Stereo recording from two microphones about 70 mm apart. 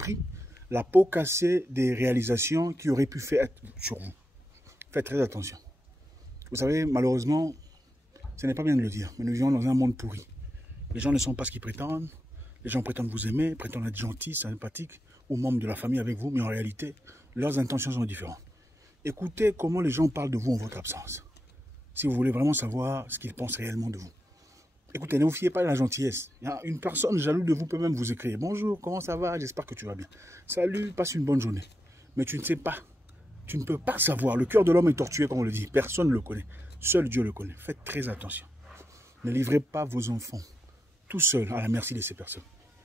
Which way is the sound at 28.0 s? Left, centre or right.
Right.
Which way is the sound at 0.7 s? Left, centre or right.
Right.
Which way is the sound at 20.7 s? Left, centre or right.
Right.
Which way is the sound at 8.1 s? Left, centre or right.
Right.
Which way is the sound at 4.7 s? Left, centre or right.
Right.